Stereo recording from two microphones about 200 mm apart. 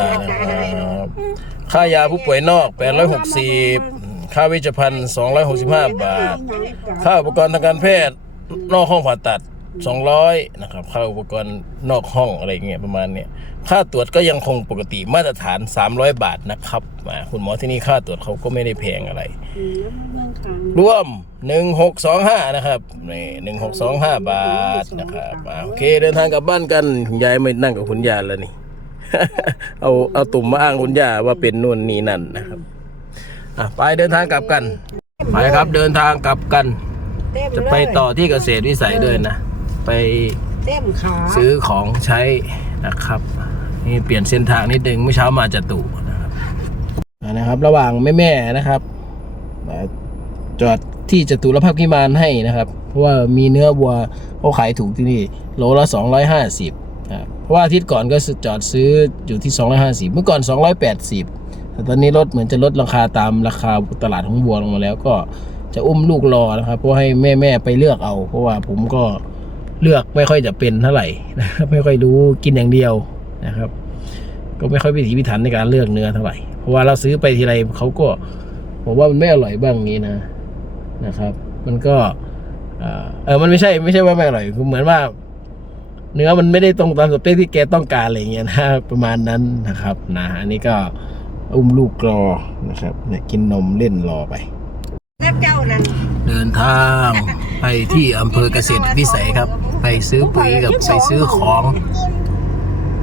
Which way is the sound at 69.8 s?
10° right (ahead or behind).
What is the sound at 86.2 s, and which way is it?
A man's voice, 5° right (ahead or behind).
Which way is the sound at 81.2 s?
15° right (ahead or behind).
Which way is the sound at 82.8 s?
10° right (ahead or behind).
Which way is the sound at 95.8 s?
10° right (ahead or behind).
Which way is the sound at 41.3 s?
15° right (ahead or behind).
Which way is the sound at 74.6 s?
5° right (ahead or behind).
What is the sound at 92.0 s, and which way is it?
Speech, 10° right (ahead or behind).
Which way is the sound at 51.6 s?
5° right (ahead or behind).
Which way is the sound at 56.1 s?
25° left (ahead or behind).